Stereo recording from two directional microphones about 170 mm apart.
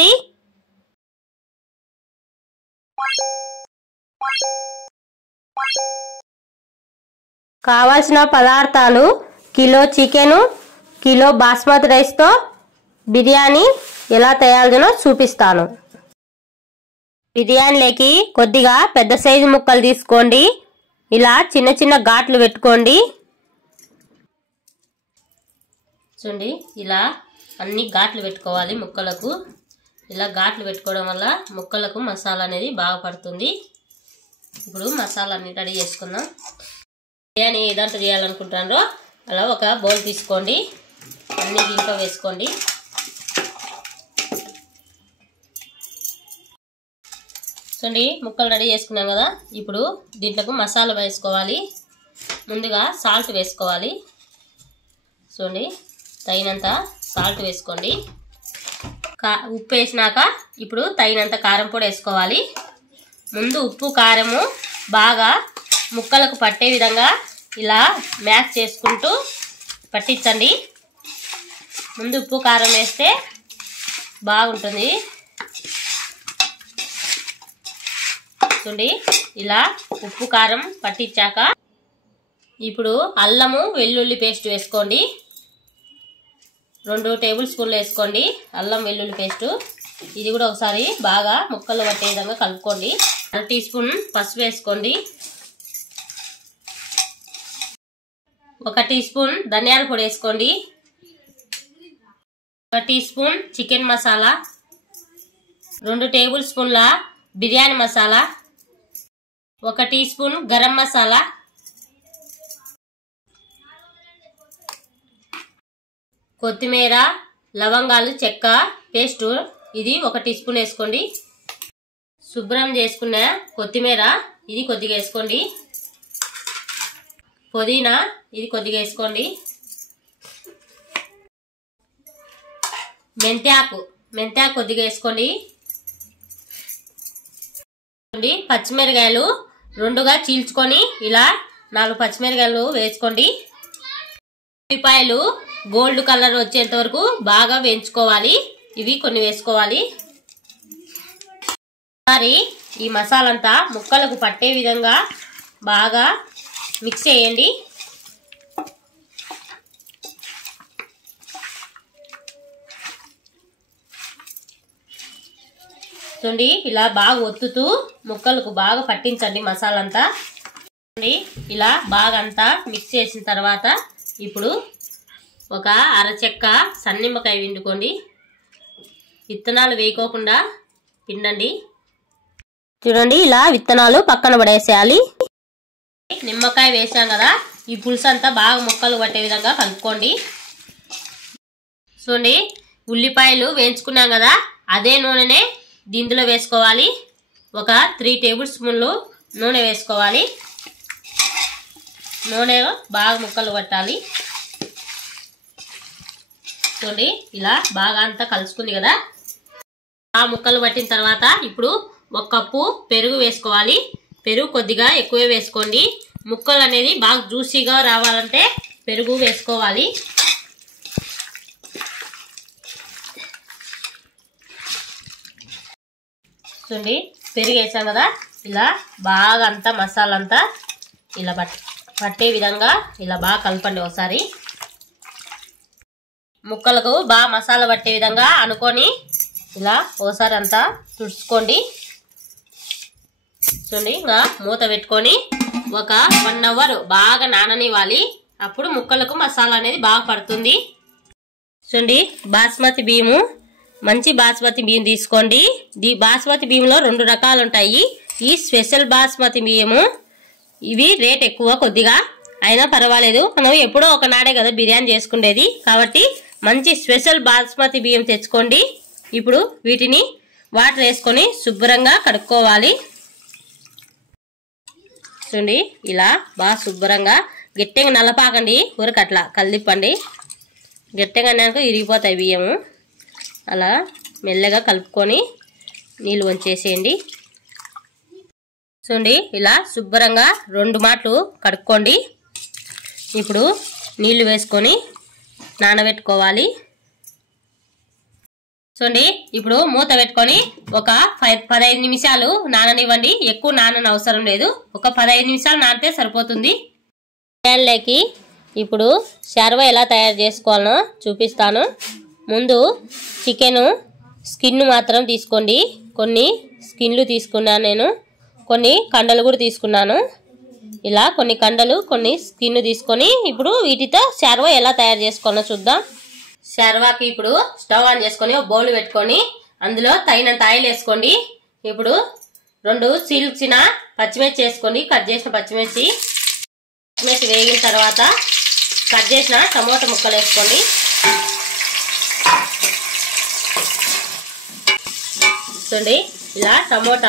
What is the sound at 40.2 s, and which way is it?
Speech, 30° left (ahead or behind).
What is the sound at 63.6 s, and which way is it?
Speech, centre (ahead or behind).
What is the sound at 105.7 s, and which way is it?
A woman's voice, 30° left (ahead or behind).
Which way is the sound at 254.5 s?
50° left (ahead or behind).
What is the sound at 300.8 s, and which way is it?
A woman's voice, 60° left (ahead or behind).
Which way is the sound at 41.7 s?
25° left (ahead or behind).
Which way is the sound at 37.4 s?
40° left (ahead or behind).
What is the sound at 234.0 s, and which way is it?
Bathtub, 10° left (ahead or behind).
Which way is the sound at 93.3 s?
35° left (ahead or behind).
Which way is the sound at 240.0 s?
15° left (ahead or behind).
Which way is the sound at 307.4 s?
Centre (ahead or behind).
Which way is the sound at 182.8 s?
20° left (ahead or behind).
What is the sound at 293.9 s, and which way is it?
Speech, 70° left (ahead or behind).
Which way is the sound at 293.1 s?
60° left (ahead or behind).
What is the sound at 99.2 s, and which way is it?
Speech, 20° left (ahead or behind).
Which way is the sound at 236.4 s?
5° left (ahead or behind).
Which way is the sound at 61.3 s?
5° left (ahead or behind).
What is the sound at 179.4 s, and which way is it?
A woman's voice, 35° left (ahead or behind).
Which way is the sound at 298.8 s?
75° left (ahead or behind).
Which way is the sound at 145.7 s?
25° left (ahead or behind).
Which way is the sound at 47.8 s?
20° left (ahead or behind).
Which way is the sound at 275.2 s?
55° left (ahead or behind).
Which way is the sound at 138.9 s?
25° left (ahead or behind).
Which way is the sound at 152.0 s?
20° left (ahead or behind).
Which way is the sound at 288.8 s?
55° left (ahead or behind).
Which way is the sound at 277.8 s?
55° left (ahead or behind).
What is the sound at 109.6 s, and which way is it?
A woman's voice, 30° left (ahead or behind).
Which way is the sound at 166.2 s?
15° left (ahead or behind).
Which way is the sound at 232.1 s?
15° left (ahead or behind).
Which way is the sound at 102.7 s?
40° left (ahead or behind).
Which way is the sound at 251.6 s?
50° left (ahead or behind).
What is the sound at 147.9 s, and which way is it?
Speech, 30° left (ahead or behind).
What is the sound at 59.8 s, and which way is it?
Speech, 10° left (ahead or behind).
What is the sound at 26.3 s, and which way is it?
Speech, 30° left (ahead or behind).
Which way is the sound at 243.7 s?
20° left (ahead or behind).